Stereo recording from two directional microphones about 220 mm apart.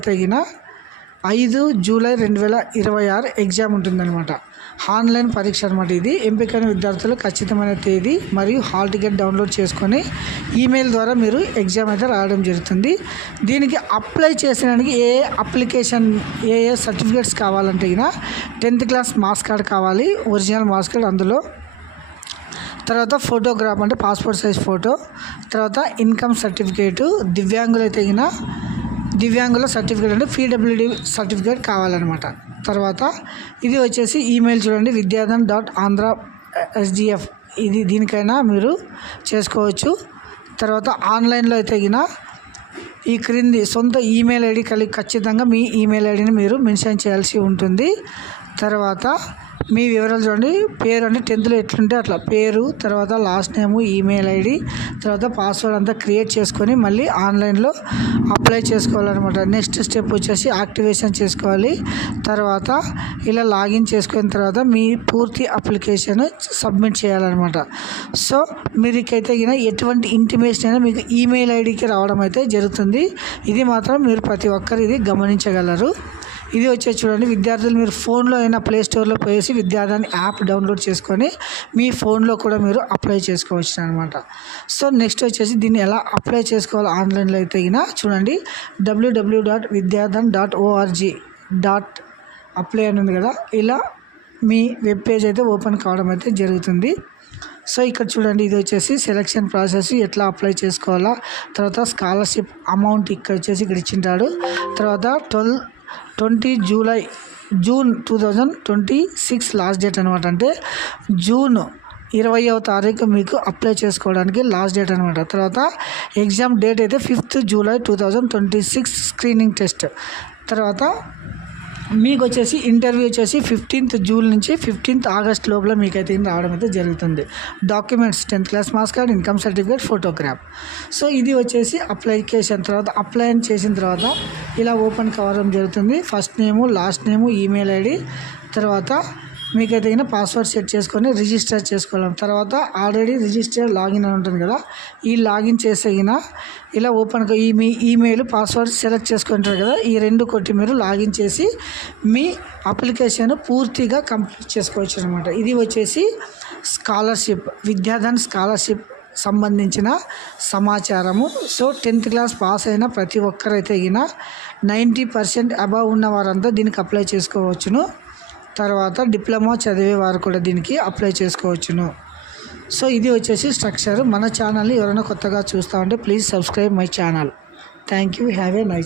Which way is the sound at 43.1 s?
45° right (ahead or behind).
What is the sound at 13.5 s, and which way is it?
Speech, 45° right (ahead or behind).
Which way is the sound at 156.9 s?
45° right (ahead or behind).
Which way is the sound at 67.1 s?
45° right (ahead or behind).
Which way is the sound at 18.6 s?
45° right (ahead or behind).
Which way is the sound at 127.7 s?
40° right (ahead or behind).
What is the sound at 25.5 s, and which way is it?
Speech, 45° right (ahead or behind).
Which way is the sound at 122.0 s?
35° right (ahead or behind).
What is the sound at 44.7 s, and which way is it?
Speech, 45° right (ahead or behind).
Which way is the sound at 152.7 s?
45° right (ahead or behind).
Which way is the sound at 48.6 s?
50° right (ahead or behind).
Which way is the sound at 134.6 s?
40° right (ahead or behind).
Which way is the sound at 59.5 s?
45° right (ahead or behind).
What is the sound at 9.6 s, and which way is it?
Speech, 45° right (ahead or behind).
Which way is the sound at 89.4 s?
40° right (ahead or behind).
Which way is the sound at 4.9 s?
40° right (ahead or behind).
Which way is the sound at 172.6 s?
35° right (ahead or behind).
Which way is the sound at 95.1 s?
50° right (ahead or behind).